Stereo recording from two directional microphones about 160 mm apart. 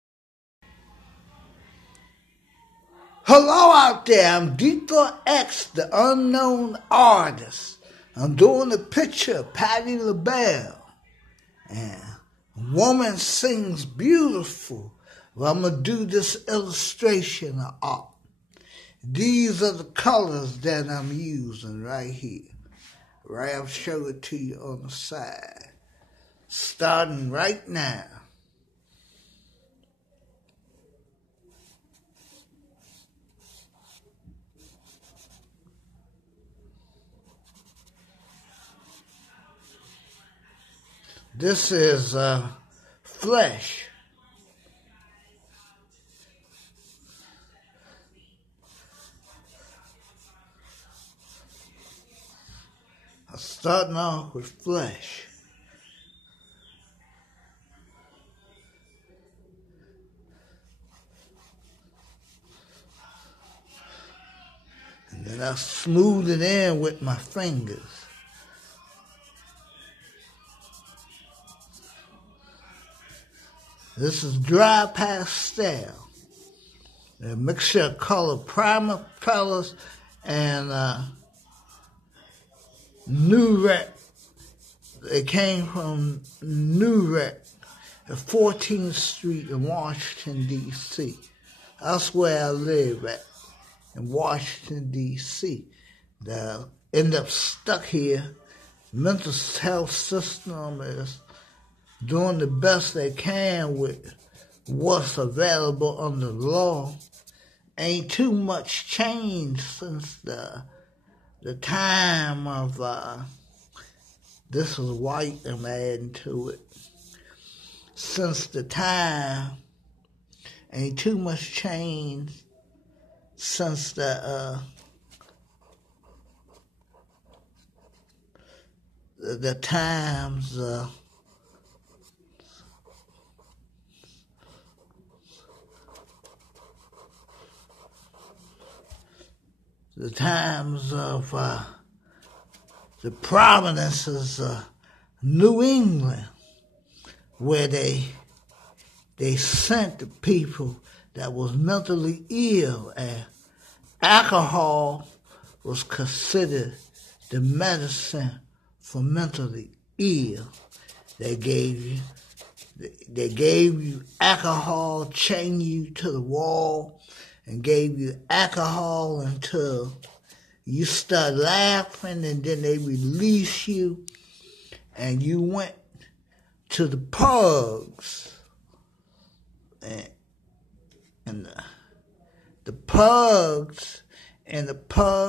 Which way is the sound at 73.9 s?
5° right (ahead or behind).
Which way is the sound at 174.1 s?
Centre (ahead or behind).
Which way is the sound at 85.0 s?
5° right (ahead or behind).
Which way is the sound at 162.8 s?
5° right (ahead or behind).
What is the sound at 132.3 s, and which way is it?
Whispering, centre (ahead or behind).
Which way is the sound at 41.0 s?
10° right (ahead or behind).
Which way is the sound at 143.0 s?
5° right (ahead or behind).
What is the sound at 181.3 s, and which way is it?
Speech, 5° right (ahead or behind).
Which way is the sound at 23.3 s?
Centre (ahead or behind).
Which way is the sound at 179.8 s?
5° right (ahead or behind).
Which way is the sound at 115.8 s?
5° right (ahead or behind).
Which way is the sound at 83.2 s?
10° right (ahead or behind).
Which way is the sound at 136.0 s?
35° right (ahead or behind).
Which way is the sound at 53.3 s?
Centre (ahead or behind).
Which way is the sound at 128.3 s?
Centre (ahead or behind).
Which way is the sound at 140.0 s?
10° right (ahead or behind).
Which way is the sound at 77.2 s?
5° right (ahead or behind).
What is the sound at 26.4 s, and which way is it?
Speech, 15° right (ahead or behind).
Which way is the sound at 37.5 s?
40° right (ahead or behind).